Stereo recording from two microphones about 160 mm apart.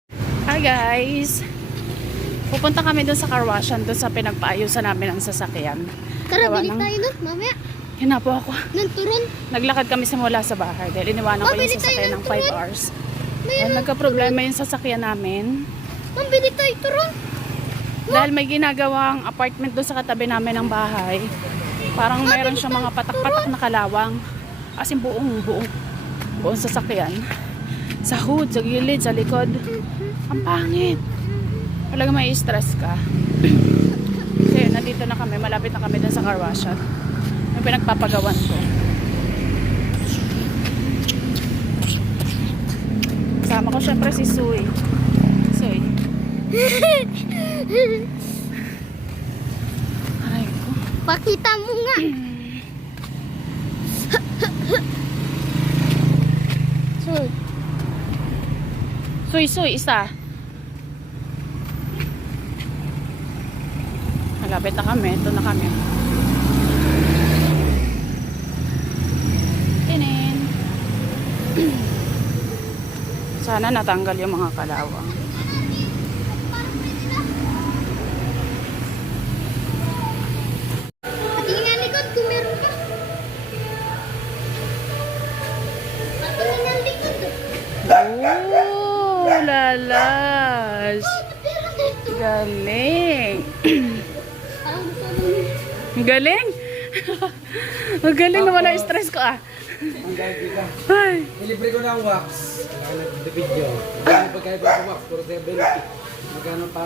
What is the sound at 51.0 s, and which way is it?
A child's voice, 30° left (ahead or behind).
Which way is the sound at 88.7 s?
25° left (ahead or behind).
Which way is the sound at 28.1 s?
Centre (ahead or behind).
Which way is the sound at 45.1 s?
55° right (ahead or behind).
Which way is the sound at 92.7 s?
10° left (ahead or behind).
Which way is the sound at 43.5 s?
15° right (ahead or behind).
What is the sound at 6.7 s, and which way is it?
A child's voice, 60° left (ahead or behind).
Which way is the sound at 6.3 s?
40° left (ahead or behind).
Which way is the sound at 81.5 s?
50° left (ahead or behind).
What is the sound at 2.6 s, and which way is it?
Speech, 10° left (ahead or behind).